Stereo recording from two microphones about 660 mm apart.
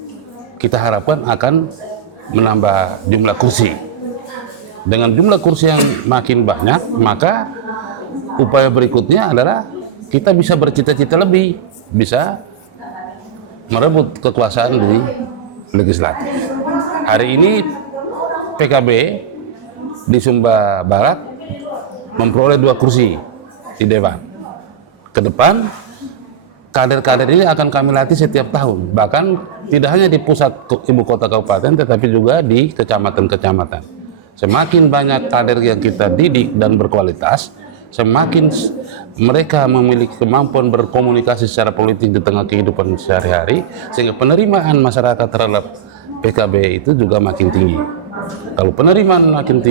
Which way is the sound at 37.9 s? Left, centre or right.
Right.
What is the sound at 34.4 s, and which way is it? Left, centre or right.
A man's voice, right.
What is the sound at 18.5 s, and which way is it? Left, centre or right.
Speech, right.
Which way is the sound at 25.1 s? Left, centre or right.
Right.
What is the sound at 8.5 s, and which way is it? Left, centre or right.
A man's voice, right.